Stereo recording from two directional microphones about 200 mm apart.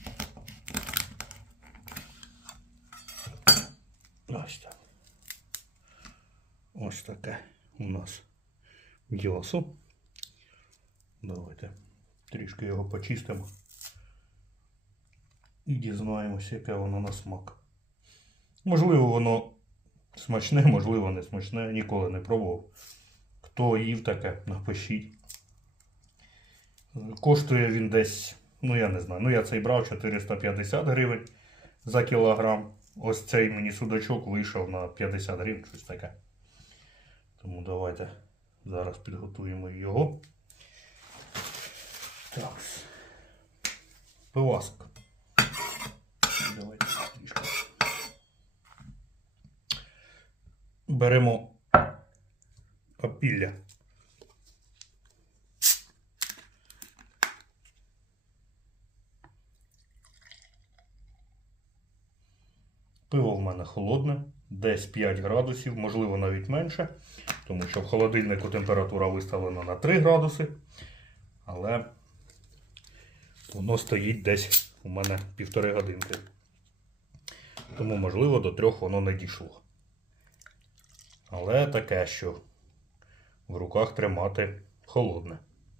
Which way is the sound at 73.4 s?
25° right (ahead or behind).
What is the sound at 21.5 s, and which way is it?
Speech, 25° right (ahead or behind).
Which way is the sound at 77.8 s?
25° right (ahead or behind).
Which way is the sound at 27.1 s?
25° right (ahead or behind).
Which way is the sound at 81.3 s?
20° right (ahead or behind).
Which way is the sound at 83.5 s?
20° right (ahead or behind).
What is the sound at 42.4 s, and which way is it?
Speech, 40° right (ahead or behind).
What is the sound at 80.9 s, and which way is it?
Drip, centre (ahead or behind).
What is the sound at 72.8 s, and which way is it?
Biting, 30° right (ahead or behind).